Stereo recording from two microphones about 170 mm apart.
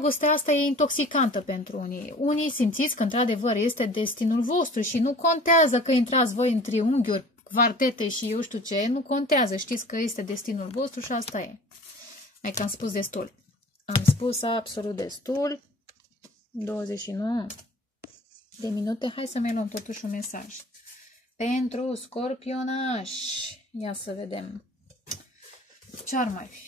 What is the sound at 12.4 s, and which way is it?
Speech, 50° left (ahead or behind).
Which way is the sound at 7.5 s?
50° left (ahead or behind).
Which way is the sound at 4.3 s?
50° left (ahead or behind).